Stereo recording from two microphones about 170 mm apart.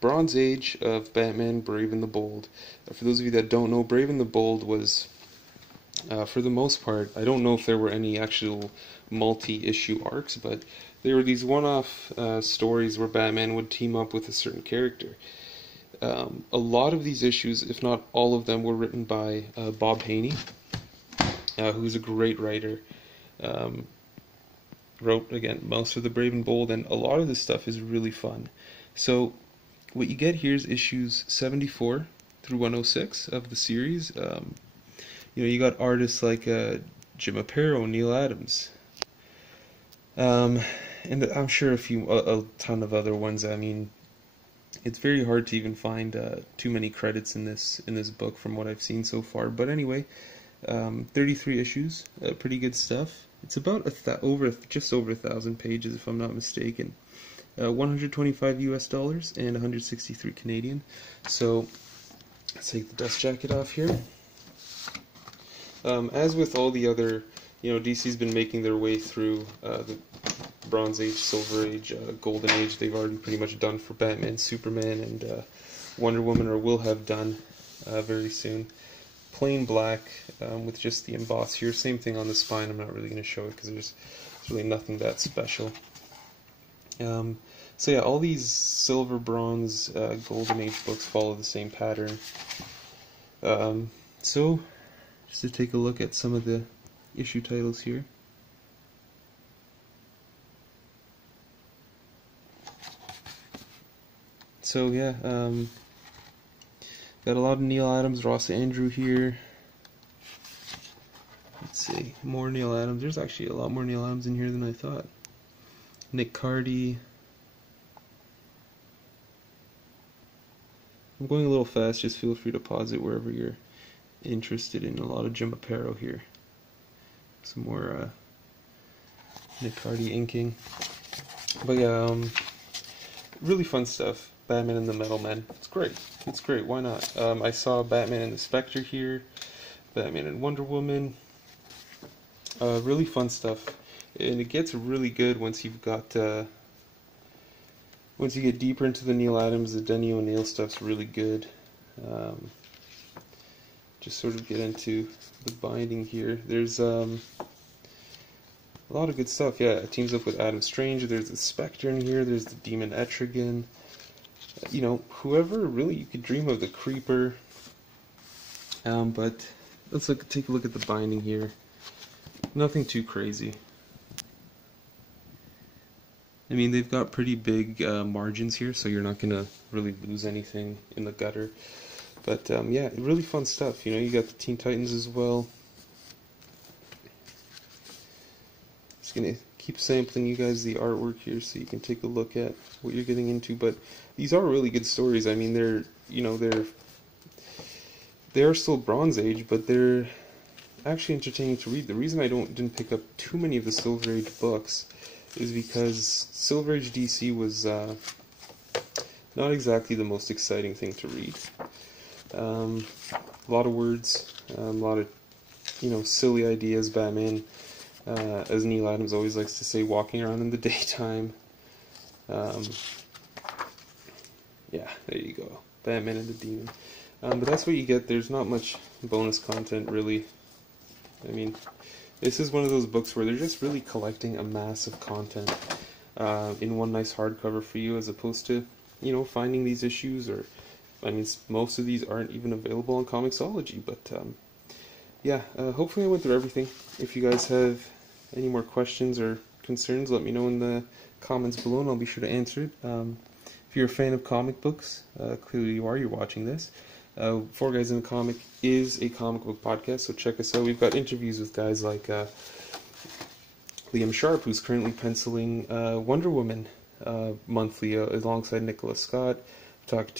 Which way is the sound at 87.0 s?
15° right (ahead or behind).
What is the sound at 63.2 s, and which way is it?
Speech, 15° right (ahead or behind).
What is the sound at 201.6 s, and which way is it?
Speech, 15° right (ahead or behind).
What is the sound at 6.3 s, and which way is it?
Speech, 10° right (ahead or behind).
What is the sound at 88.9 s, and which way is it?
Speech, 10° right (ahead or behind).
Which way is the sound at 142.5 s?
5° right (ahead or behind).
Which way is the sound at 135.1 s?
10° right (ahead or behind).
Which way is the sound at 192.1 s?
10° right (ahead or behind).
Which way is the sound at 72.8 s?
20° right (ahead or behind).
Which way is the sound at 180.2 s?
20° right (ahead or behind).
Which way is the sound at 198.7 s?
10° right (ahead or behind).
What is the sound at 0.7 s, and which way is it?
Speech, 5° right (ahead or behind).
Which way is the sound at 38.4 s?
45° right (ahead or behind).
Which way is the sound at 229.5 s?
5° right (ahead or behind).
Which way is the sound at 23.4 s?
10° right (ahead or behind).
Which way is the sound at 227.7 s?
10° right (ahead or behind).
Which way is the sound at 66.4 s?
Centre (ahead or behind).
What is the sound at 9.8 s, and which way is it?
Speech, 15° right (ahead or behind).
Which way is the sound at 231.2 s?
15° right (ahead or behind).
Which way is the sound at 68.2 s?
10° right (ahead or behind).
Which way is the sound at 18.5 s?
10° right (ahead or behind).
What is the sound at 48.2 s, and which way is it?
Speech, 10° right (ahead or behind).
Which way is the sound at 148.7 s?
15° right (ahead or behind).